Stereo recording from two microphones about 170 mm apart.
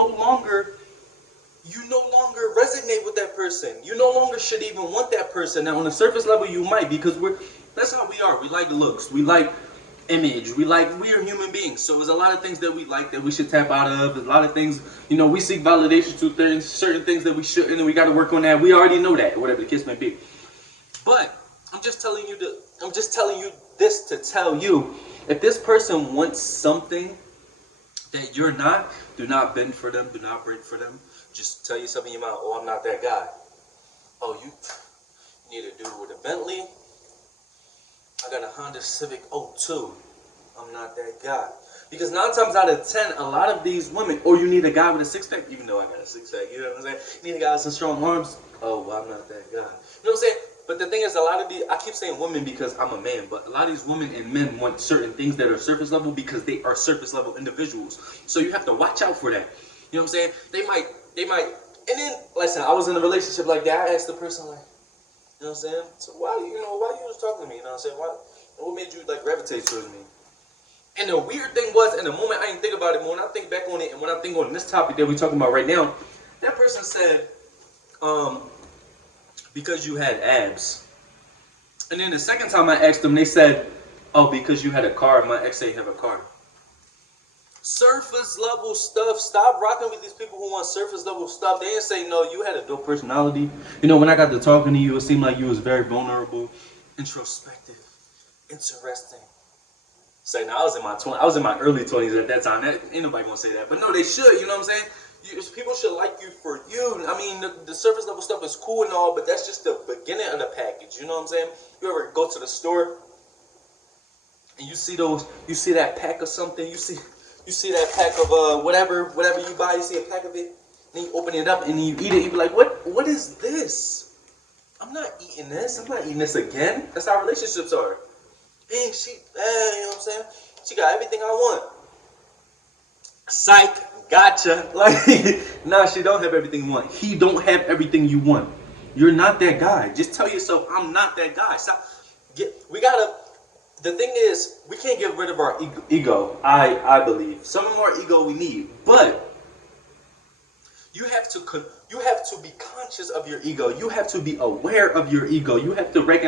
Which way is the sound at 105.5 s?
5° right (ahead or behind).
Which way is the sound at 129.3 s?
10° right (ahead or behind).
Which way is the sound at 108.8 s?
15° right (ahead or behind).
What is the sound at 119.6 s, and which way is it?
Speech, 15° right (ahead or behind).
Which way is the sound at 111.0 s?
15° right (ahead or behind).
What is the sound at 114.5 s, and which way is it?
Speech, 5° right (ahead or behind).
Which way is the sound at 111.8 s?
15° right (ahead or behind).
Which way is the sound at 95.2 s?
5° right (ahead or behind).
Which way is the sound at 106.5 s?
15° right (ahead or behind).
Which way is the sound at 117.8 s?
5° right (ahead or behind).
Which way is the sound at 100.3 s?
Centre (ahead or behind).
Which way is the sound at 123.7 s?
35° right (ahead or behind).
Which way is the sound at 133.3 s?
30° right (ahead or behind).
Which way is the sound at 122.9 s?
25° right (ahead or behind).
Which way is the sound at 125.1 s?
10° right (ahead or behind).